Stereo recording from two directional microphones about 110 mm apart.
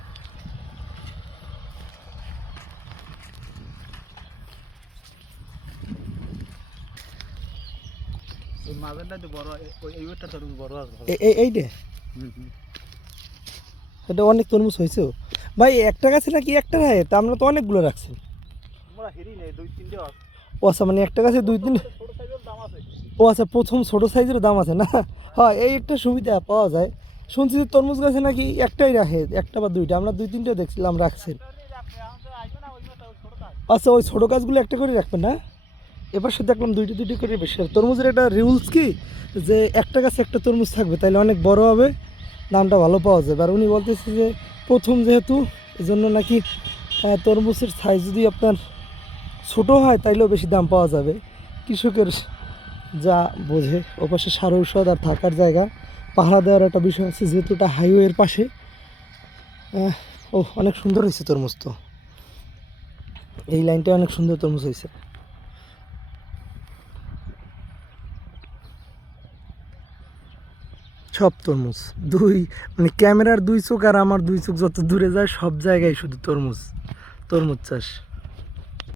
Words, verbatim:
মাঝেরটা বড় ওই এইটা তরমুজ বড় আছে এই এইটা হুম হুম এটা অনেক তরমুজ হইছে ভাই একটা গাছে নাকি একটা হয় তা আমরা তো অনেকগুলো রাখছি আমরা হেরি নেই দুই তিনটে আছে ও আচ্ছা মানে একটা গাছে দুই তিন ছোট সাইজের দাম আছে ও আচ্ছা প্রথম ছোট সাইজের দাম আছে না হ্যাঁ এই একটা সুবিধা পাওয়া যায় শুনছি যে তরমুজ গাছে নাকি একটাই রাখে একটা বা দুইটা আমরা দুই তিনটে দেখছিলাম রাখছেন আচ্ছা ওই ছোটো গাছগুলো একটা করে রাখবেন না এবার সাথে দেখলাম দুইটা দুইটা করে বেশি তরমুজের একটা রুলস কি যে একটা গাছে একটা তরমুজ থাকবে তাইলে অনেক বড় হবে দামটা ভালো পাওয়া যাবে আর উনি বলতেছে যে প্রথম যেহেতু এই জন্য নাকি তরমুজের সাইজ যদি আপনার ছোটো হয় তাইলেও বেশি দাম পাওয়া যাবে কৃষকের যা বোঝে ওপাশে সার ঔষধ আর থাকার জায়গা পাহারা দেওয়ার একটা বিষয় আছে যেহেতু এটা হাইওয়ের পাশে ও অনেক সুন্দর হয়েছে তরমুজ তো এই লাইনটা অনেক সুন্দর তরমুজ হয়েছে সব তরমুজ দুই মানে ক্যামেরার দুই চোখ আর আমার দুই চোখ যত দূরে যায় সব জায়গায় শুধু তরমুজ তরমুজ চাষ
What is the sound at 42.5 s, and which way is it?
Speech, 45° left (ahead or behind).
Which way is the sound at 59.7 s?
90° left.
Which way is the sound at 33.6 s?
65° left (ahead or behind).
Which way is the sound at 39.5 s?
50° left (ahead or behind).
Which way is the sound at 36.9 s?
35° left (ahead or behind).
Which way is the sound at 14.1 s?
50° left (ahead or behind).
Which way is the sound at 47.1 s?
65° left (ahead or behind).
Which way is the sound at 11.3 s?
90° left.